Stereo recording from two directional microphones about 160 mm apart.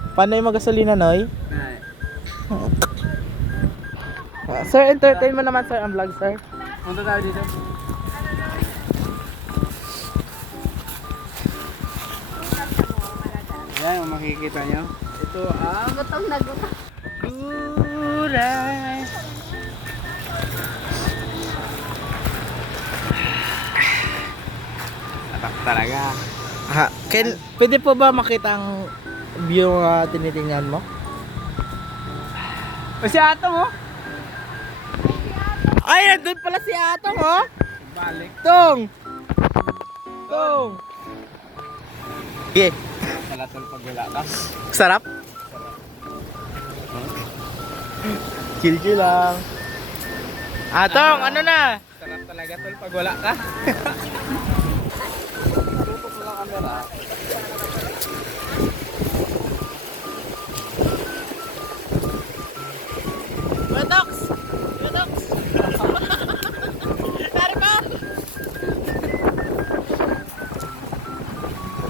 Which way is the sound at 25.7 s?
20° right (ahead or behind).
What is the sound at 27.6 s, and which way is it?
Speech, 35° right (ahead or behind).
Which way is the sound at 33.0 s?
25° right (ahead or behind).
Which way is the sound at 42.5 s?
25° right (ahead or behind).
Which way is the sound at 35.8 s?
10° right (ahead or behind).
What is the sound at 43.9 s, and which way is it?
Speech, 15° right (ahead or behind).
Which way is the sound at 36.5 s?
20° right (ahead or behind).